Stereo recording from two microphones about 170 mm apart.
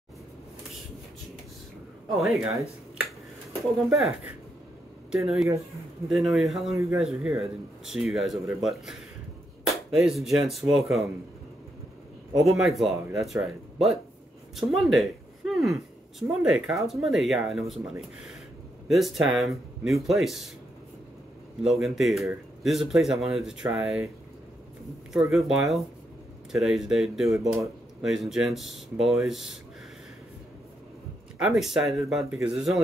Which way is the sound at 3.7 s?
Centre (ahead or behind).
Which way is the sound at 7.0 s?
Centre (ahead or behind).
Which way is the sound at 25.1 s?
Centre (ahead or behind).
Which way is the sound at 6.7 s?
15° right (ahead or behind).